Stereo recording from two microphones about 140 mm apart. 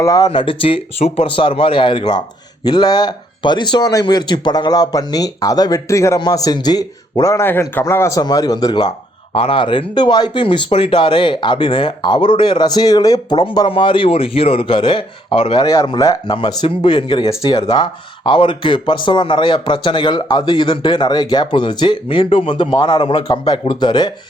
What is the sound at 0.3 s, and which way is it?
Speech, 40° left (ahead or behind).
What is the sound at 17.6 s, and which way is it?
Speech, 30° left (ahead or behind).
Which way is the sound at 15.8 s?
30° left (ahead or behind).